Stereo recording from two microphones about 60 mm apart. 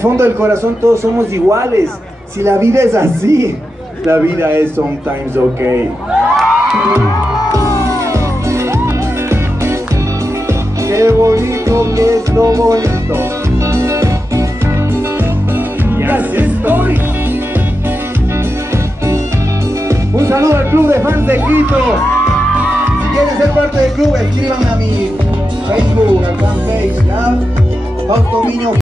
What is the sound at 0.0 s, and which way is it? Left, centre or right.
A man's voice, right.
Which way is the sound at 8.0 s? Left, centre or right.
Right.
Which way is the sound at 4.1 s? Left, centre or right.
Right.